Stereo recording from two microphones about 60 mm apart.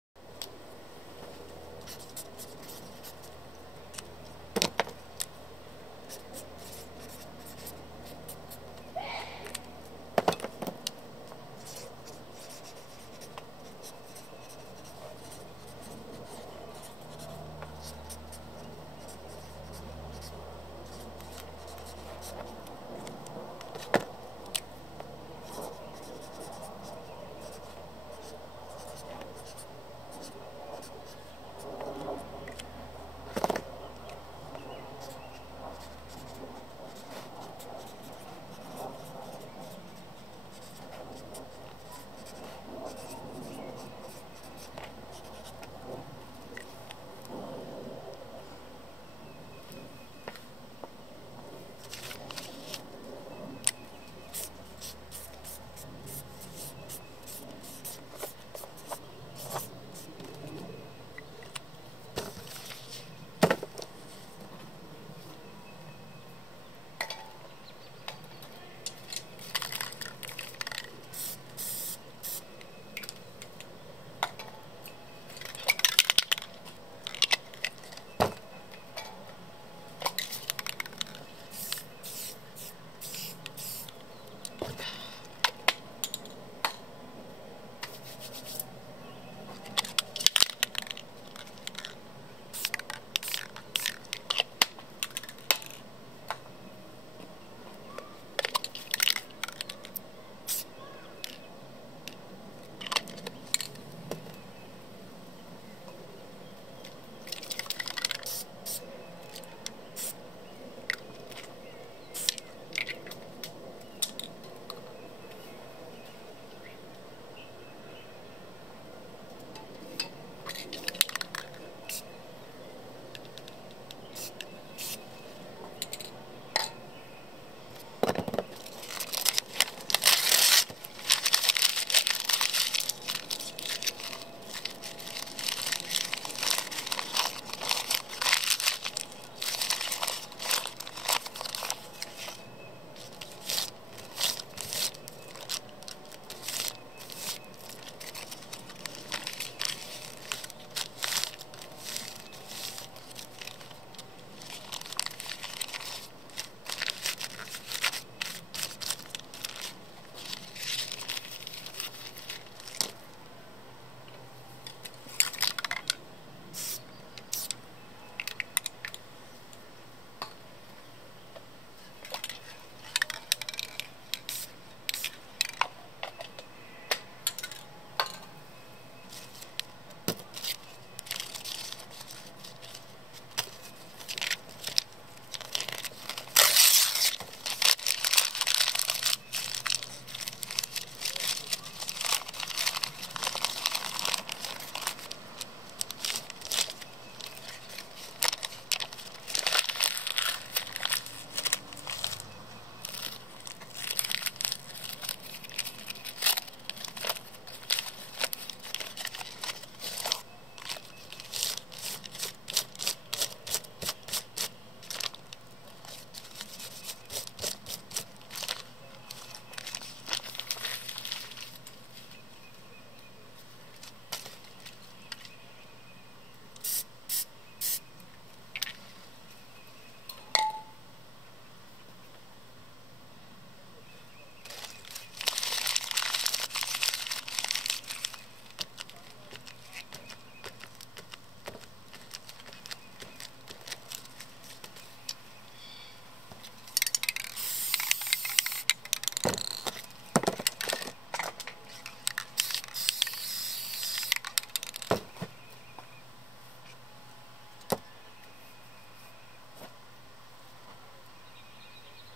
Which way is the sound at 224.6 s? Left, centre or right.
Centre.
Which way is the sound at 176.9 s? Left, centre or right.
Left.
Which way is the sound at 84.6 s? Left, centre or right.
Centre.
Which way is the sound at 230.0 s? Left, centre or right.
Left.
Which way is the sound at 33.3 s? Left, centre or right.
Centre.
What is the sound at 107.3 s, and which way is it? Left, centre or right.
Water, centre.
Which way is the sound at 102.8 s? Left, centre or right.
Centre.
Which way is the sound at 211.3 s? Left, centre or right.
Centre.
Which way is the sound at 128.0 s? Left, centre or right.
Centre.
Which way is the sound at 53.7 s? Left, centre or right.
Centre.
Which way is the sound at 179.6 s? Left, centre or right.
Centre.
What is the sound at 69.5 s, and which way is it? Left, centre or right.
Crushing, left.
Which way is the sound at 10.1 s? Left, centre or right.
Centre.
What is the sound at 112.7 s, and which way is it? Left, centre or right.
Biting, centre.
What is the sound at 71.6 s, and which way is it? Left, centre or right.
Spray, centre.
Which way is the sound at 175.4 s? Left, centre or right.
Centre.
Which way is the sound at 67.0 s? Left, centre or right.
Left.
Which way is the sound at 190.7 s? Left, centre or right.
Centre.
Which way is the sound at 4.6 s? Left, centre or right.
Centre.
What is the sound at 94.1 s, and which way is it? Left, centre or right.
Typing, centre.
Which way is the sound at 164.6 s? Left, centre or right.
Left.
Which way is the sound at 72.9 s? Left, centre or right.
Left.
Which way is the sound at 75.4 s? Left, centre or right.
Left.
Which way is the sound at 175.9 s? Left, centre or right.
Left.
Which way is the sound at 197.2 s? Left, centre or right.
Centre.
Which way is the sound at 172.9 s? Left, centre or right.
Centre.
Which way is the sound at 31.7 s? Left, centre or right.
Centre.